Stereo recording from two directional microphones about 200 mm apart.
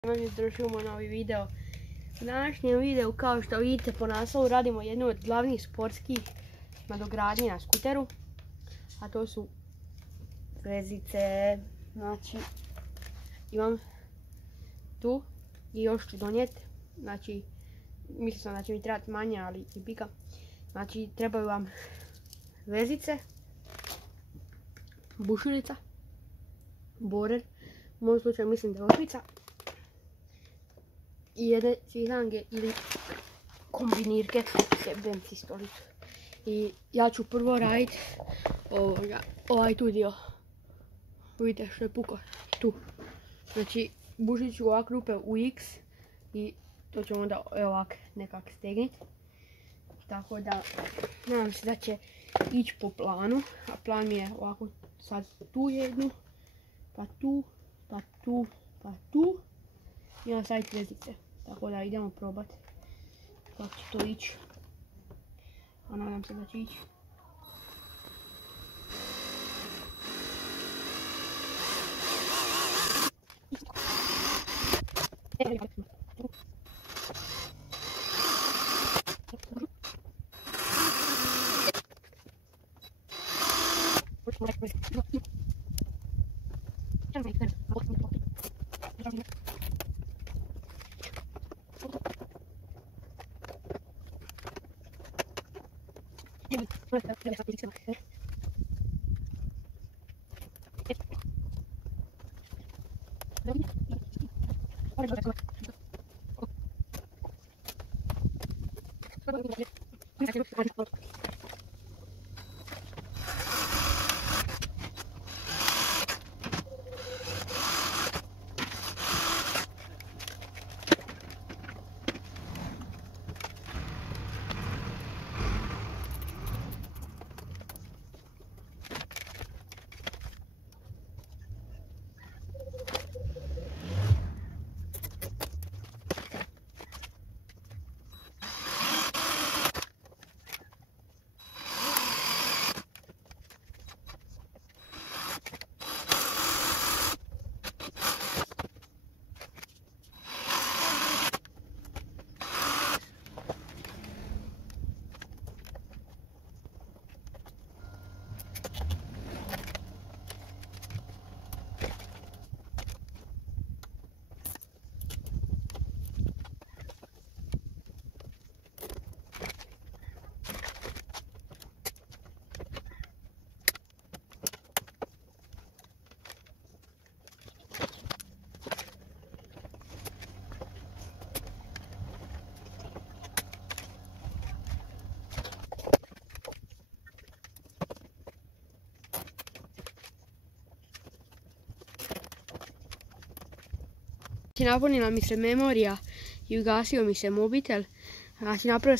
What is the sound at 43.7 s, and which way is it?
Speech, 45° right (ahead or behind).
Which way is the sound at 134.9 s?
Centre (ahead or behind).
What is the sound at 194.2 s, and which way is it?
Speech, centre (ahead or behind).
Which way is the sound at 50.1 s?
40° right (ahead or behind).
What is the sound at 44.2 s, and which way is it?
Speech, 45° right (ahead or behind).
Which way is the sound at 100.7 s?
Centre (ahead or behind).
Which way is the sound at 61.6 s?
35° right (ahead or behind).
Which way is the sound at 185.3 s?
20° left (ahead or behind).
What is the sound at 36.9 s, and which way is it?
Speech, 20° right (ahead or behind).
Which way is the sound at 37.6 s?
45° right (ahead or behind).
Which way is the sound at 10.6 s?
10° right (ahead or behind).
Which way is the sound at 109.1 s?
50° right (ahead or behind).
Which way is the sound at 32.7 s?
Centre (ahead or behind).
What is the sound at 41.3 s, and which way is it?
Speech, 40° right (ahead or behind).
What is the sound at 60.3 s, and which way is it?
Speech, 35° right (ahead or behind).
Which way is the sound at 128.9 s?
20° left (ahead or behind).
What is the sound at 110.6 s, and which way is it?
Speech, 35° right (ahead or behind).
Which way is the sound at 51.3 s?
50° right (ahead or behind).